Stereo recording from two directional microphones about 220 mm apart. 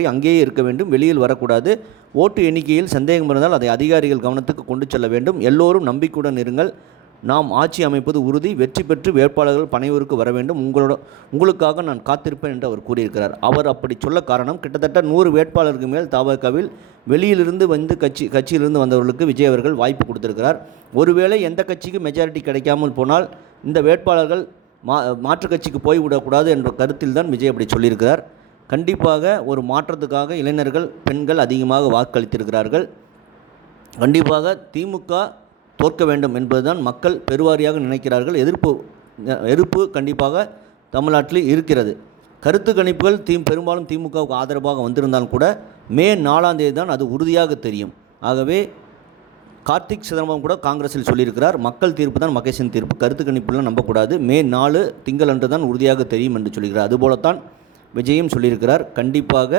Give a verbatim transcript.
அங்கேயே இருக்க வேண்டும், வெளியில் வரக்கூடாது. ஓட்டு எண்ணிக்கையில் சந்தேகம் இருந்தால் அதை அதிகாரிகள் கவனத்துக்கு கொண்டு செல்ல வேண்டும். எல்லோரும் நம்பிக்கையுடன் இருங்கள். நாம் ஆட்சி அமைப்பது உறுதி. வெற்றி பெற்று வேட்பாளர்கள் பனையூருக்கு வர வேண்டும். உங்களோட உங்களுக்காக நான் காத்திருப்பேன் என்று அவர் கூறியிருக்கிறார். அவர் அப்படி சொல்ல காரணம், கிட்டத்தட்ட நூறு வேட்பாளருக்கு மேல் தவகவில் வெளியிலிருந்து வந்து கட்சி கட்சியிலிருந்து வந்தவர்களுக்கு விஜய் அவர்கள் வாய்ப்பு கொடுத்திருக்கிறார். ஒருவேளை எந்த கட்சிக்கு மெஜாரிட்டி கிடைக்காமல் போனால் இந்த வேட்பாளர்கள் மா மாற்றுக் கட்சிக்கு போய்விடக்கூடாது என்ற கருத்தில் தான் விஜய் அப்படி சொல்லியிருக்கிறார். கண்டிப்பாக ஒரு மாற்றத்துக்காக இளைஞர்கள், பெண்கள் அதிகமாக வாக்களித்திருக்கிறார்கள். கண்டிப்பாக திமுக தோற்க வேண்டும் என்பதுதான் மக்கள் பெருவாரியாக நினைக்கிறார்கள். எதிர்ப்பு எதிர்ப்பு கண்டிப்பாக தமிழ்நாட்டில் இருக்கிறது. கருத்து கணிப்புகள் தீ பெரும்பாலும் திமுகவுக்கு ஆதரவாக வந்திருந்தாலும் கூட மே நாலாம் தேதி தான் அது உறுதியாக தெரியும். ஆகவே கார்த்திக் சிதம்பரம் கூட காங்கிரஸில் சொல்லியிருக்கிறார், மக்கள் தீர்ப்பு தான் மகேசன் தீர்ப்பு, கருத்து கணிப்புலாம் நம்பக்கூடாது, மே நாலு திங்கள் அன்று தான் உறுதியாக தெரியும் என்று சொல்கிறார். அதுபோலத்தான் விஜயும் சொல்லியிருக்கிறார். கண்டிப்பாக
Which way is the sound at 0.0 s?
50° right (ahead or behind).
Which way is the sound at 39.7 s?
45° right (ahead or behind).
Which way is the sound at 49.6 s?
50° right (ahead or behind).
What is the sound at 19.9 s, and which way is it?
Speech, 45° right (ahead or behind).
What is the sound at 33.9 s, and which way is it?
Speech, 50° right (ahead or behind).